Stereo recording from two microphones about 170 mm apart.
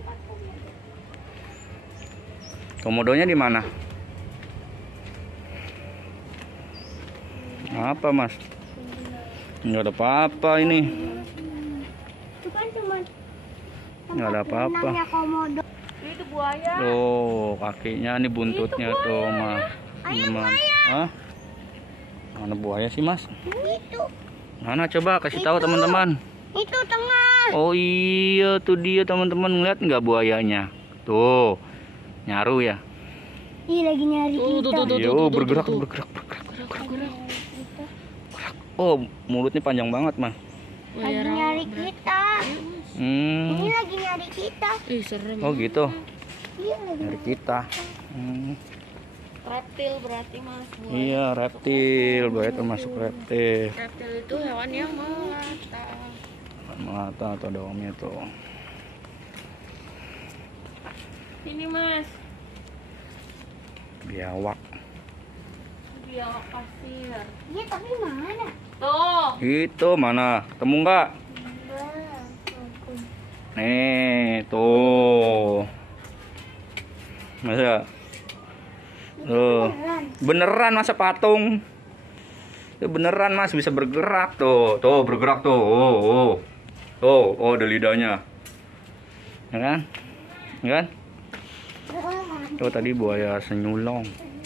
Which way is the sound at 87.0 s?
5° right (ahead or behind).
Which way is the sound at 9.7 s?
35° right (ahead or behind).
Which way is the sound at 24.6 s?
5° right (ahead or behind).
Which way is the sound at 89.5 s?
5° right (ahead or behind).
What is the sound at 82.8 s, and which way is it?
Speech, 10° right (ahead or behind).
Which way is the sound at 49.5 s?
50° right (ahead or behind).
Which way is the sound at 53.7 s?
85° right.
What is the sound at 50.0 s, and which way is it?
Speech, 35° right (ahead or behind).